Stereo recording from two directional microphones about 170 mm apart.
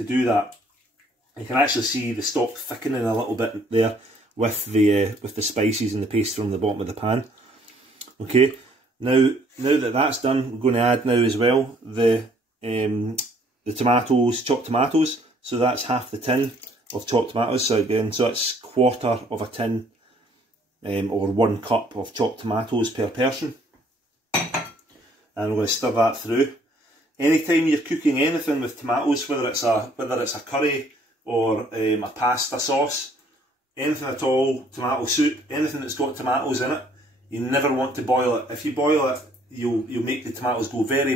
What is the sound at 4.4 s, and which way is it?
Speech, 45° right (ahead or behind).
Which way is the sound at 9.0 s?
30° right (ahead or behind).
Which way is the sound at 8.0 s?
40° right (ahead or behind).